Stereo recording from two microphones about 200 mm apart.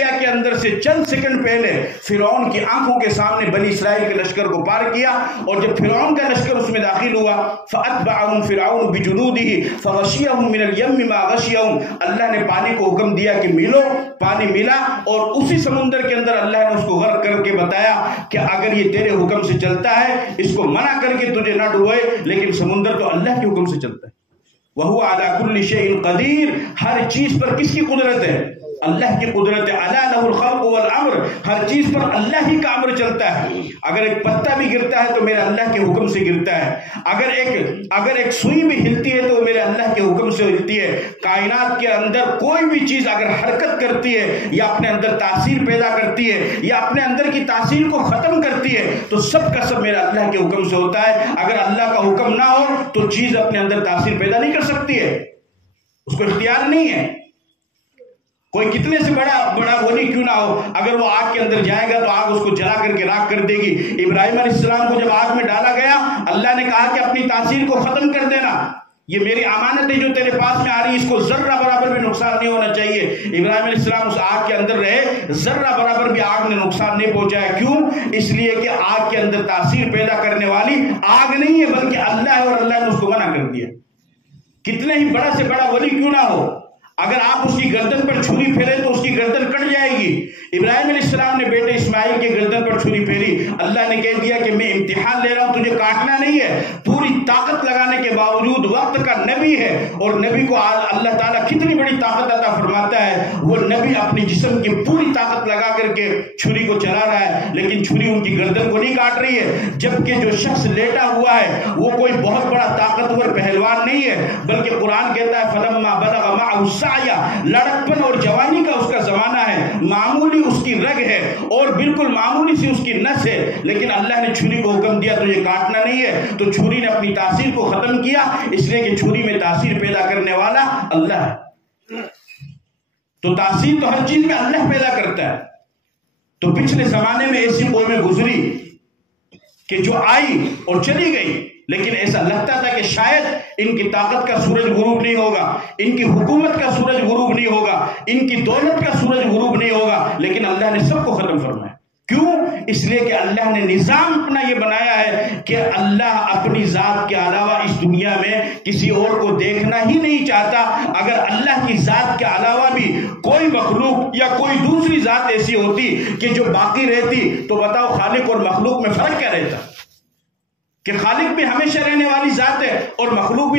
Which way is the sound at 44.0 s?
60° left (ahead or behind).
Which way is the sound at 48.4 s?
50° left (ahead or behind).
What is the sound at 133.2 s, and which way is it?
A man's voice, 55° left (ahead or behind).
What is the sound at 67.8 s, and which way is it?
A man's voice, 40° left (ahead or behind).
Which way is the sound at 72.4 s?
45° left (ahead or behind).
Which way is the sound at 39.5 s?
60° left (ahead or behind).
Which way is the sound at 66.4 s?
60° left (ahead or behind).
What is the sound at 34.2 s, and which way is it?
A man's voice, 45° left (ahead or behind).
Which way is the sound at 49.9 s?
60° left (ahead or behind).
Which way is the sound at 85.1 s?
45° left (ahead or behind).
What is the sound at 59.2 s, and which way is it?
A man's voice, 55° left (ahead or behind).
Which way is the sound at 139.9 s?
55° left (ahead or behind).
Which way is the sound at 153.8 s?
50° left (ahead or behind).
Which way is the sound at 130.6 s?
50° left (ahead or behind).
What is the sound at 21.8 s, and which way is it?
A man's voice, 60° left (ahead or behind).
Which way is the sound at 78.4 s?
50° left (ahead or behind).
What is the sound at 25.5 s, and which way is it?
A man's voice, 65° left (ahead or behind).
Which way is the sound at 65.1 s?
50° left (ahead or behind).